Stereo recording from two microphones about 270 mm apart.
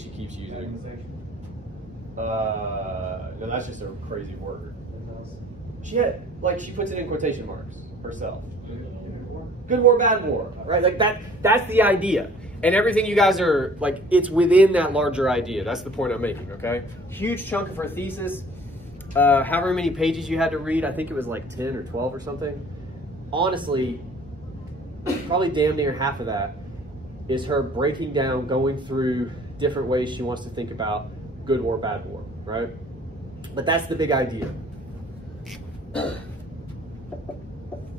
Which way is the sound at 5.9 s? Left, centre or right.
Right.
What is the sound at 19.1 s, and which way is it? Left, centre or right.
Speech, centre.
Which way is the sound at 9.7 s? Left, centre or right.
Right.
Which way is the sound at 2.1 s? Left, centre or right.
Right.